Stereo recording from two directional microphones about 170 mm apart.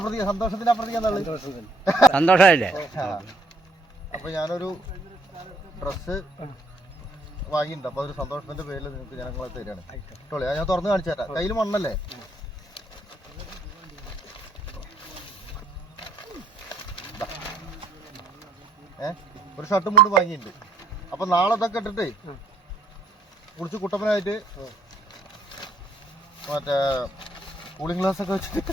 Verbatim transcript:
സന്തോഷമായില്ലേ? അപ്പൊ ഞാനൊരു ഡ്രസ്സ് വാങ്ങിയിട്ടുണ്ട്. അപ്പൊ ഒരു സന്തോഷത്തിന്റെ പേരിൽ നിങ്ങൾക്ക് ജനങ്ങളെ തരികയാണ്. കേട്ടോളൂ, ഞാൻ തുറന്ന് കാണിച്ചു തരാം. കയ്യിൽ മണ്ണല്ലേ? ഏഹ് ഒരു ഷർട്ടും മുണ്ടും വാങ്ങിയിട്ടുണ്ട്. അപ്പൊ നാളെ ഇതൊക്കെ ഇട്ടിട്ട് കുളിച്ച് കുട്ടപ്പനായിട്ട് മറ്റേ കൂളിംഗ് ഗ്ലാസ് ഒക്കെ വെച്ചിട്ട്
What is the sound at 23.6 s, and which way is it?
Speech, 10° left (ahead or behind).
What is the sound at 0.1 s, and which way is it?
A man's voice, 20° left (ahead or behind).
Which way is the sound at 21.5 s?
15° left (ahead or behind).